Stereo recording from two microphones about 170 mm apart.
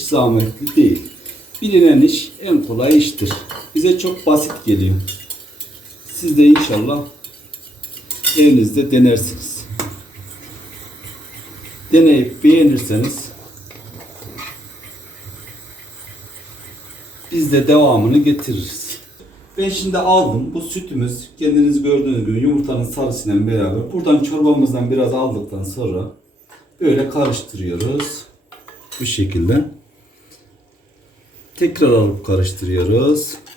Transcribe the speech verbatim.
zahmetli değil. Bilinen iş en kolay iştir. Bize çok basit geliyor. Siz de inşallah evinizde denersiniz. Deneyip beğenirseniz biz de devamını getiririz. Ben şimdi aldım. Bu sütümüz kendiniz gördüğünüz gibi yumurtanın sarısıyla beraber. Buradan çorbamızdan biraz aldıktan sonra böyle karıştırıyoruz. Bu şekilde. Tekrar alıp karıştırıyoruz.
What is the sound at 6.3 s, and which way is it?
Dishes, 45° left (ahead or behind).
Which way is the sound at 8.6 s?
45° left (ahead or behind).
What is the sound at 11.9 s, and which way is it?
Dishes, 50° left (ahead or behind).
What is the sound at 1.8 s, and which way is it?
Speech, 35° left (ahead or behind).